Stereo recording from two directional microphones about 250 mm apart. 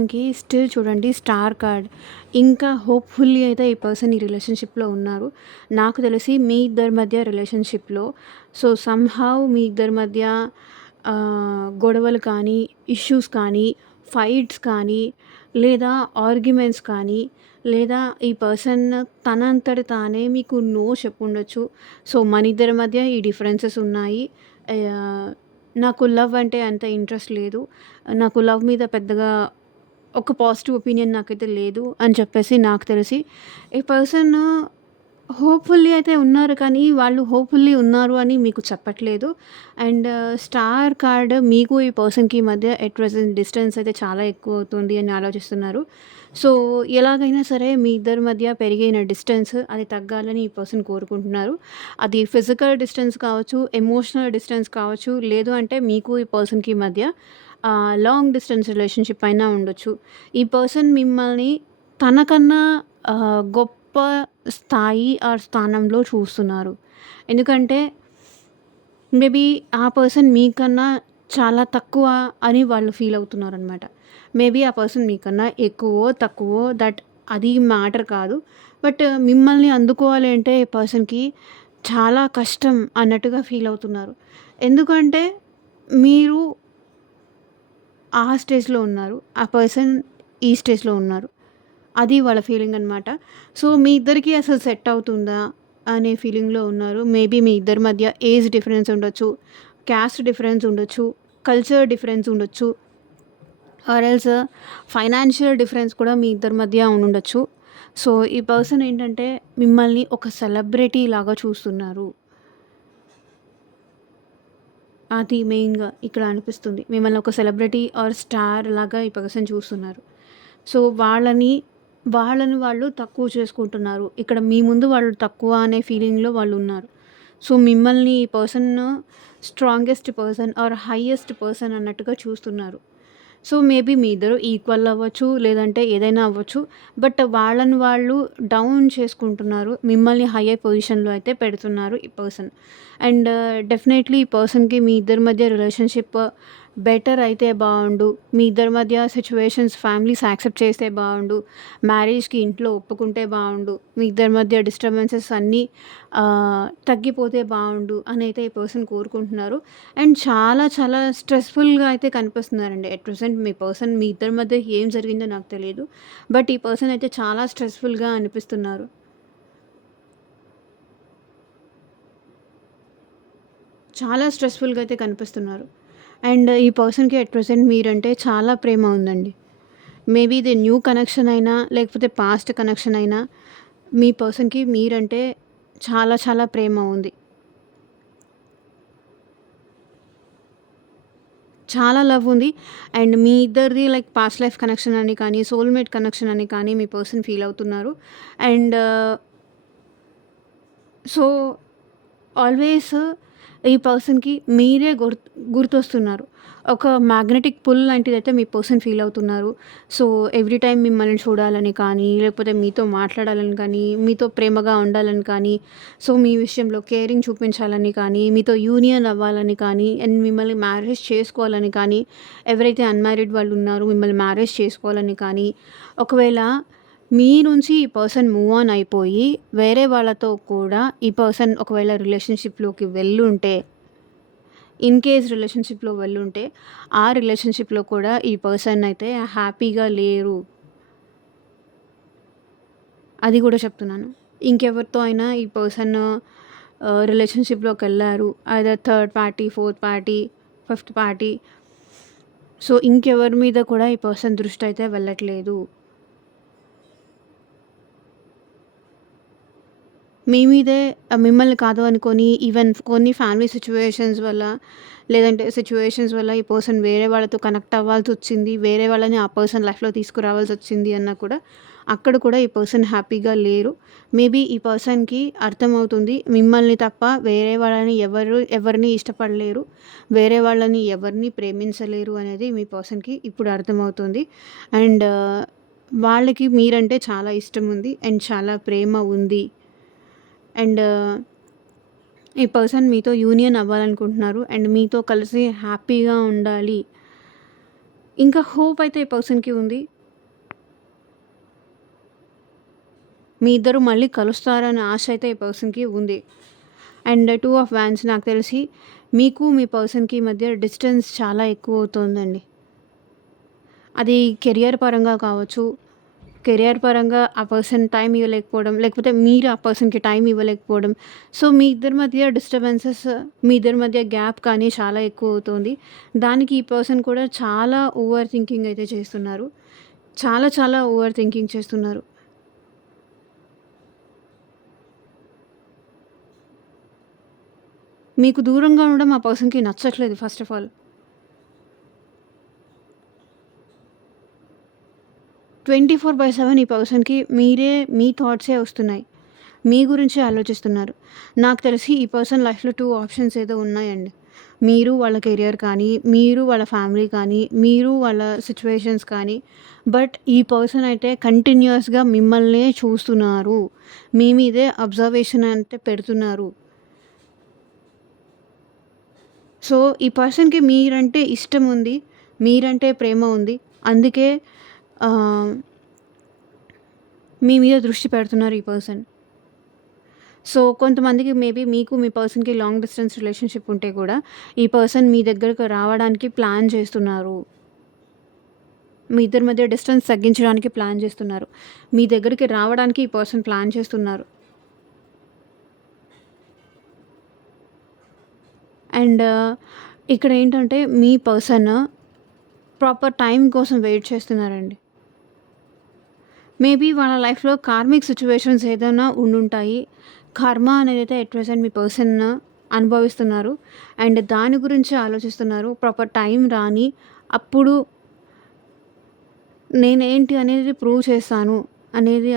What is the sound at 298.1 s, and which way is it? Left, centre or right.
Speech, right.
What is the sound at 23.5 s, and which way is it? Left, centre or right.
A woman's voice, right.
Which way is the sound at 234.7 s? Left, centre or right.
Right.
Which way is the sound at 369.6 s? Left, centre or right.
Right.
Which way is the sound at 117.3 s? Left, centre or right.
Right.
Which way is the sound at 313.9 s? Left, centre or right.
Right.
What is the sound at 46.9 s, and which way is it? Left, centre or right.
Speech, right.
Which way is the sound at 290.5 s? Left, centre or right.
Right.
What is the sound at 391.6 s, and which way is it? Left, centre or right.
Speech, right.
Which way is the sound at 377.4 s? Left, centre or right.
Right.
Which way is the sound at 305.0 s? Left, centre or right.
Right.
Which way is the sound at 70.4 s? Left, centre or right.
Right.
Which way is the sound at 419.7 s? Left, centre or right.
Right.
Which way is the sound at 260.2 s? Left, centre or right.
Right.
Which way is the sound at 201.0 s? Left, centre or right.
Right.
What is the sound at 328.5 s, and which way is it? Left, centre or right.
A woman's voice, right.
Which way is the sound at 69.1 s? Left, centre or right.
Right.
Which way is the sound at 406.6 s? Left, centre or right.
Right.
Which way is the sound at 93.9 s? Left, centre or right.
Right.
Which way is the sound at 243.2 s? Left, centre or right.
Right.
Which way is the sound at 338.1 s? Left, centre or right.
Right.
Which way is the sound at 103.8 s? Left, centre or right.
Right.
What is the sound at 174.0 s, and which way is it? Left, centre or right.
A woman's voice, right.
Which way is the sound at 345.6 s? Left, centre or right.
Right.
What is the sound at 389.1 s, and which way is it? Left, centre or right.
Speech, right.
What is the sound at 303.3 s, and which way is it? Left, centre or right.
Speech, right.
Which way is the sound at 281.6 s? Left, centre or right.
Right.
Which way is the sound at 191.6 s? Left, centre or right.
Right.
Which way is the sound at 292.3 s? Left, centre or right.
Right.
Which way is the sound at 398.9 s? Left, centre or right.
Right.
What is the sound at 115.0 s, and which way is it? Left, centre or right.
Speech, right.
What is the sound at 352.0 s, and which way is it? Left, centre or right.
Speech, right.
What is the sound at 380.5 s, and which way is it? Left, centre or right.
Speech, right.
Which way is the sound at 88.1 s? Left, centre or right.
Right.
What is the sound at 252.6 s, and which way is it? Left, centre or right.
A woman's voice, right.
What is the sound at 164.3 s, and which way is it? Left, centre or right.
A woman's voice, right.